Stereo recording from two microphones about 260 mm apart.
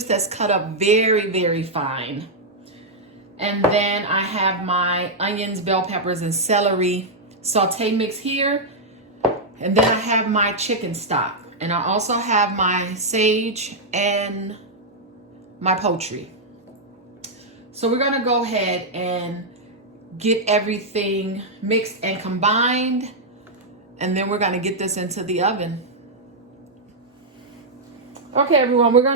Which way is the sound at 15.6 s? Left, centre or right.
Right.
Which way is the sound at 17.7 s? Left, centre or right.
Right.